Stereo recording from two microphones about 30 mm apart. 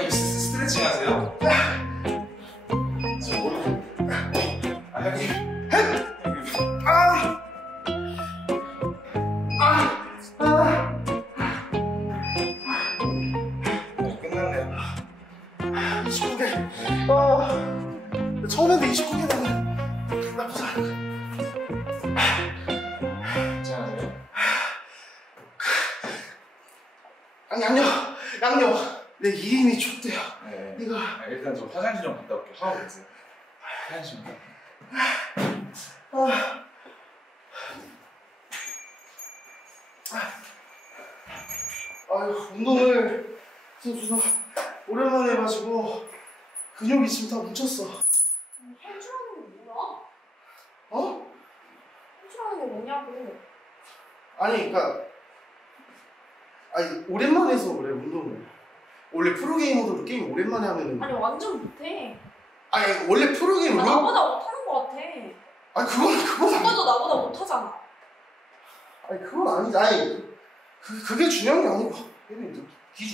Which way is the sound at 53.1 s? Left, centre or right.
Centre.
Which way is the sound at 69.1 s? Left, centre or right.
Centre.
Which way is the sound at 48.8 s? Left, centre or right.
Centre.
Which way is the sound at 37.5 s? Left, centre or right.
Left.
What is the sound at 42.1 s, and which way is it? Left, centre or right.
Wind chime, centre.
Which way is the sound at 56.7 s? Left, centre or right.
Centre.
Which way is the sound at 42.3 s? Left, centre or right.
Centre.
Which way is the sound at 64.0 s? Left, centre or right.
Centre.